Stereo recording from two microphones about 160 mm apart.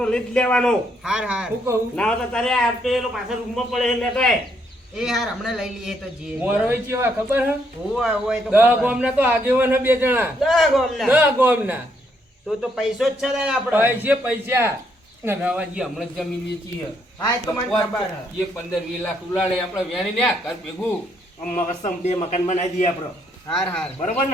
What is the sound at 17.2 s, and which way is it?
A man's voice, 20° left (ahead or behind).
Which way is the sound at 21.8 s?
45° left (ahead or behind).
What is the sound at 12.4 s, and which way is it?
A man's voice, centre (ahead or behind).